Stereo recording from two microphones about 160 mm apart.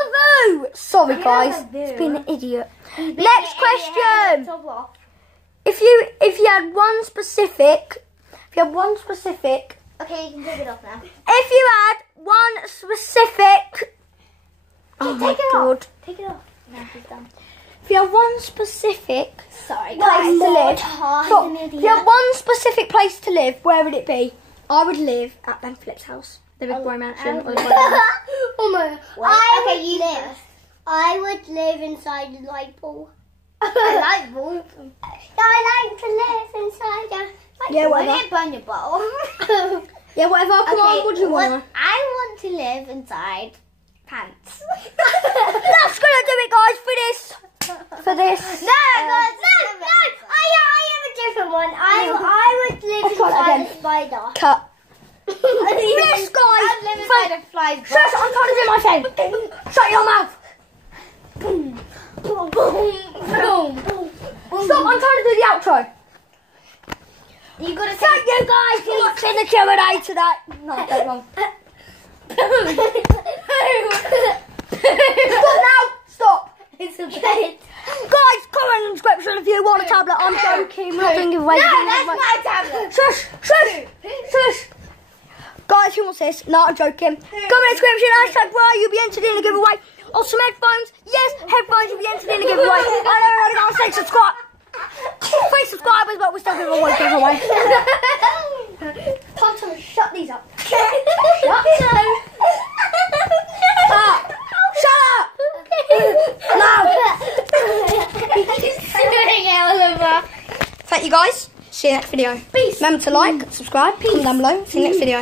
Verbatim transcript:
Sorry guys, it's been an idiot. Next question. If you if you had one specific, if you had one specific. Okay, you can take it off now. If you had one specific. Oh my god. Take it off. No, she's done. If you have one specific Sorry, place to live, so, if you have one specific place to live, where would it be? I would live at Ben Phillips' house, the big oh, boy mansion. Or the boy oh my! I okay, you live. First. I would live inside the light ball. I like balls. I like to live inside a light yeah, ball. Whatever. I didn't burn your bottle. yeah, whatever. Come okay, on, what do you what, want? I want to live inside pants. That's gonna do it, guys, for this. For this. No, um, no, no, no. I, I have a different one. I, I would live inside a spider. Cut. Yes, guys. I'd live inside a fly. Shush, I'm trying to do my thing. Shut your mouth. Boom. Boom. Boom. Boom. Stop, I'm trying to do the outro. You gotta thank you guys for watching the Q and A today. No, I got it wrong. Stop now. Stop. It's a bed. Guys, comment in the description if you want a tablet. I'm joking. We're not going to give away. No, that's my tablet. Shush, shush, shush. Guys, who wants this? No, I'm joking. Comment in the description. Hashtag why you'll be entered in a giveaway. Or some headphones. Yes, headphones you'll be entered in a giveaway. I know how to go and say subscribe. Three subscribers, but we're still giving away giveaway. Time to shut these up. Shut up. Up. Shut up. No. Thank you guys. See you next video. Peace. Remember to like, subscribe, comment down below. See you next video.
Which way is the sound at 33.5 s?
25° right (ahead or behind).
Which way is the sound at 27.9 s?
25° right (ahead or behind).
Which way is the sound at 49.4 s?
25° right (ahead or behind).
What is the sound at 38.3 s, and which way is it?
A child's voice, 10° right (ahead or behind).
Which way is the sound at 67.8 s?
10° left (ahead or behind).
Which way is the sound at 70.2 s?
20° right (ahead or behind).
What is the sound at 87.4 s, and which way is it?
A woman's voice, 10° right (ahead or behind).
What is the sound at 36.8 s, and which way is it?
A child's voice, 30° right (ahead or behind).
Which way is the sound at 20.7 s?
35° right (ahead or behind).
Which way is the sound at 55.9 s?
25° left (ahead or behind).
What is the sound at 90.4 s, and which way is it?
A woman's voice, 15° left (ahead or behind).